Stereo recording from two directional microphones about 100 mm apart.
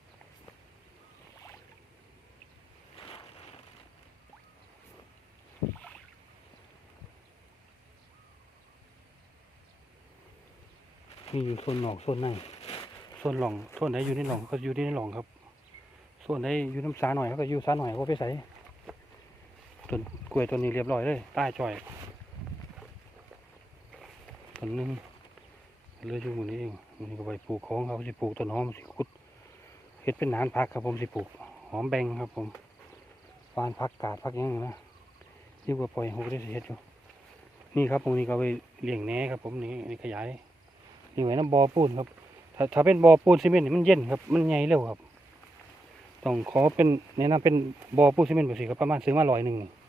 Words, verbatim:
มีอยู่โซนหนอกโซนในโซนหล่องโซนไหนอยู่ในหล่องก็อยู่ในหล่องครับโซนไหนอยู่น้ำสาหน่อยก็อยู่สาหน่อยก็ไปใส่ต้นกล้วยต้นนี้เรียบร้อยเลยใต้จ่อยต้นนึงเลืออยู่หมู่นี้เองนี่ก็ไปปลูกของเขาสิปลูกต้นหอมสิคุดเห็ดเป็นนานพักครับผมสิปลูกหอมแบงครับผมฟานพักกาดพักยังนะยิ่งกว่าปล่อยหูได้เสียอยู่นี่ครับตรงนี้ก็ไปเลี้ยงแหนครับผมนี่นี่ขยายนี่ไว้น้ำบอปูนครับถ้าถ้าเป็นบอปูนซีเมนต์มันเย็นครับมันใหญ่เร็วครับต้องขอเป็นแนะนำเป็นบอปูนซีเมนต์แบบสิครับประมาณซื้อมาร้อยหนึ่ง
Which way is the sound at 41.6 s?
50° right (ahead or behind).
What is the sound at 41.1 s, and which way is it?
Speech, 40° right (ahead or behind).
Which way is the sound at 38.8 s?
5° right (ahead or behind).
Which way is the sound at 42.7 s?
15° right (ahead or behind).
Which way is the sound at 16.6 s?
15° left (ahead or behind).